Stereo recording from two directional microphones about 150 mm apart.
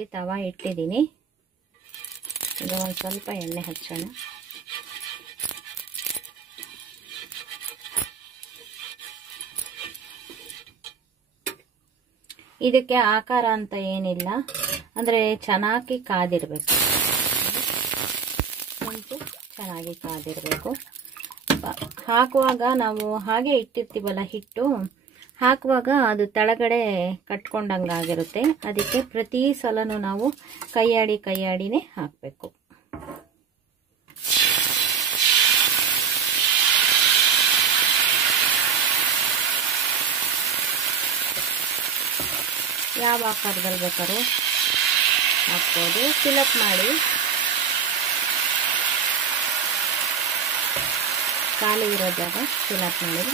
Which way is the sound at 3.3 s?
10° right (ahead or behind).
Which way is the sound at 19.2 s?
15° right (ahead or behind).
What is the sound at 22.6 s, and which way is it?
Speech, 25° right (ahead or behind).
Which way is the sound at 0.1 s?
10° right (ahead or behind).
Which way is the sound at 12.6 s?
20° right (ahead or behind).